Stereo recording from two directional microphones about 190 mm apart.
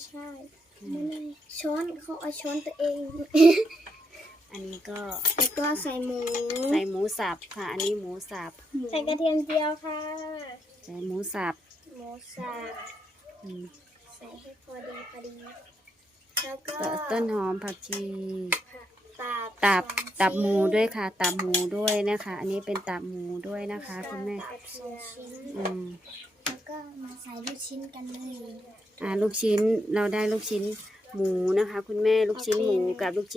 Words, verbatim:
ใช่ไม่ไม่ช้อนเขาเอาช้อนตัวเองอันนี้ก็แล้วก็ใส่หมูใส่หมูสับค่ะอันนี้หมูสับใส่กระเทียมเจียวค่ะใส่หมูสับหมูสับใส่ให้พอดีพอดีแล้วก็ต้นหอมผักชีตับตับหมูด้วยค่ะตับหมูด้วยนะคะอันนี้เป็นตับหมูด้วยนะคะคุณแม่อืมแล้วก็มาใส่ลูกชิ้นกันเลยอ่าลูกชิ้นเราได้ลูกชิ้นหมูนะคะคุณแม่ลูกชิ้นหมูกับลูกชิ้น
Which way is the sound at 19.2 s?
10° right (ahead or behind).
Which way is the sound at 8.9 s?
30° left (ahead or behind).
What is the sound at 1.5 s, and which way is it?
Speech, 10° left (ahead or behind).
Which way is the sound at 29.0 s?
5° right (ahead or behind).